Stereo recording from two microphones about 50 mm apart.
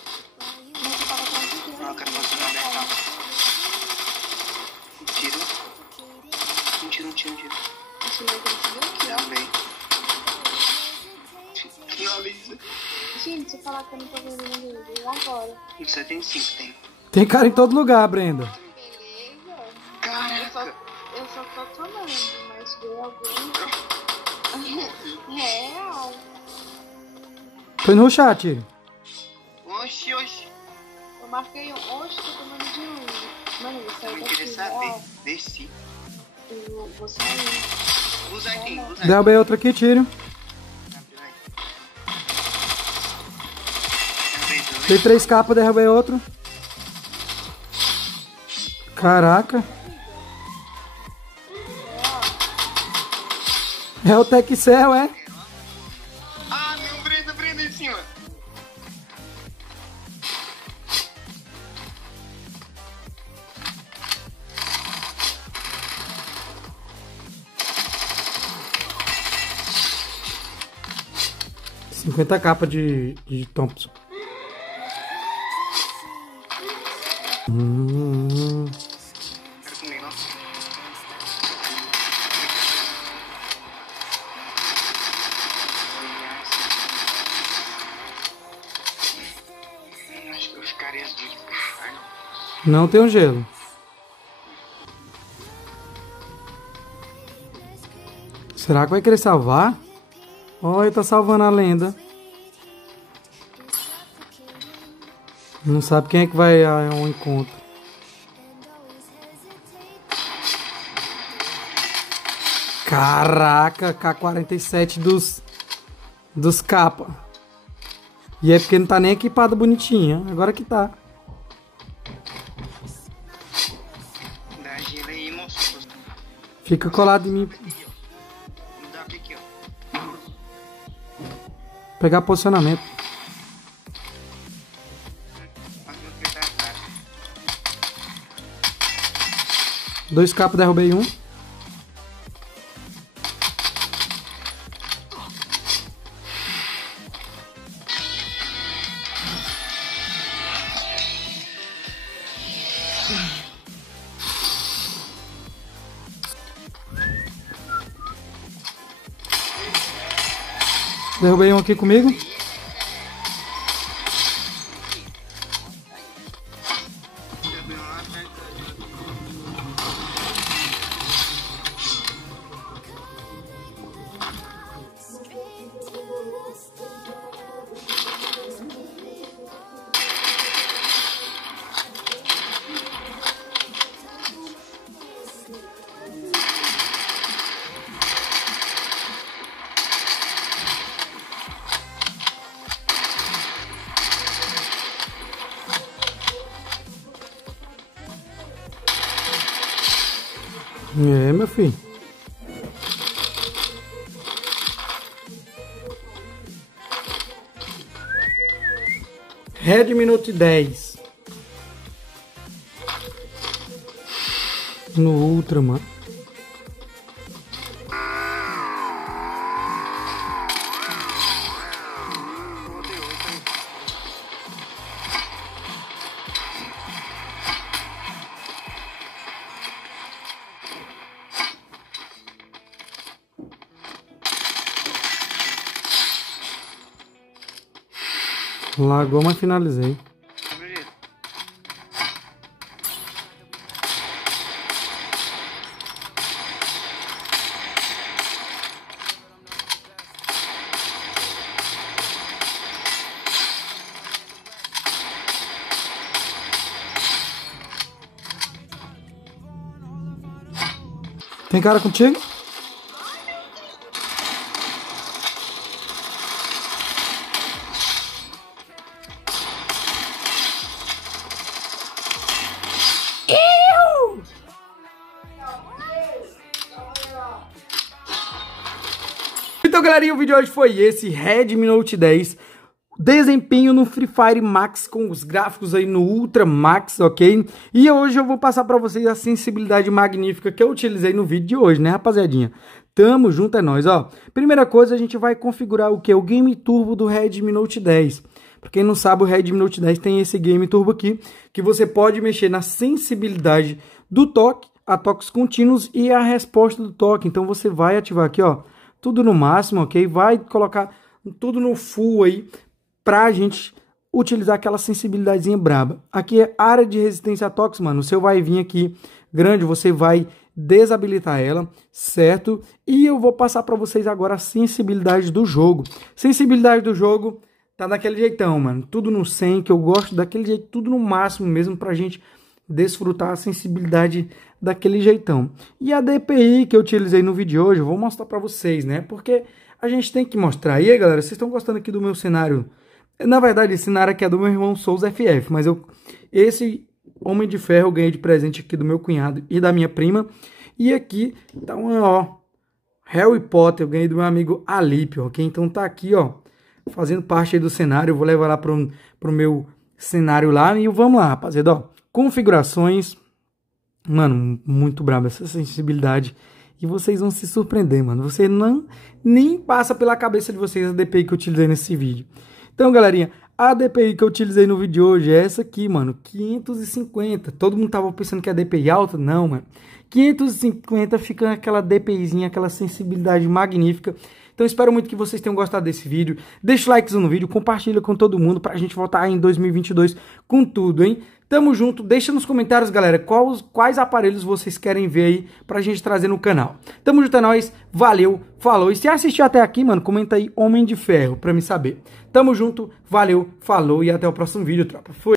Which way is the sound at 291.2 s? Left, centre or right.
Left.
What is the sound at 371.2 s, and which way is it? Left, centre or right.
Speech, left.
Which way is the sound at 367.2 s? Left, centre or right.
Left.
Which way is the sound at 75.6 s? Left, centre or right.
Centre.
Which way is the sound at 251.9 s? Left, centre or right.
Right.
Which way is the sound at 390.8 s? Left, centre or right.
Centre.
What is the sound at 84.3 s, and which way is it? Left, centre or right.
Printer, centre.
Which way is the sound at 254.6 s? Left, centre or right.
Right.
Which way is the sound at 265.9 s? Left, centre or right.
Left.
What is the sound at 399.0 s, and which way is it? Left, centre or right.
Speech, right.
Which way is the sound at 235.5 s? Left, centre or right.
Right.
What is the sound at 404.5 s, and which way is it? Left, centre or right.
Speech, left.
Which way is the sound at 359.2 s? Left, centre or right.
Left.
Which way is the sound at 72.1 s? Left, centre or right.
Left.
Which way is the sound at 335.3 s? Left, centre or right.
Left.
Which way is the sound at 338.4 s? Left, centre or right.
Centre.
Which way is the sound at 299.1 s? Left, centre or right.
Left.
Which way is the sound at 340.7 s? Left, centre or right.
Left.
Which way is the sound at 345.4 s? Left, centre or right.
Left.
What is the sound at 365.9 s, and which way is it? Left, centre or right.
Speech, centre.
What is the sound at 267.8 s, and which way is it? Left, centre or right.
Music, left.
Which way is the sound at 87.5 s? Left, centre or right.
Centre.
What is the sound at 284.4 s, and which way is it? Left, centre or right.
Speech, left.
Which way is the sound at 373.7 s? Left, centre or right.
Left.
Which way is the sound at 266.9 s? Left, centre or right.
Centre.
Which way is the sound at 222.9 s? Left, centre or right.
Centre.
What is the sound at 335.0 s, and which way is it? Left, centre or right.
Speech, centre.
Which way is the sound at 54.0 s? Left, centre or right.
Left.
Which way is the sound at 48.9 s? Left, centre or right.
Left.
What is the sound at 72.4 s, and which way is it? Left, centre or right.
Speech, left.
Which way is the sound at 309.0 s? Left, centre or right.
Left.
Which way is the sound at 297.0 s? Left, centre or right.
Left.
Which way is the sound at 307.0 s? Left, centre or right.
Left.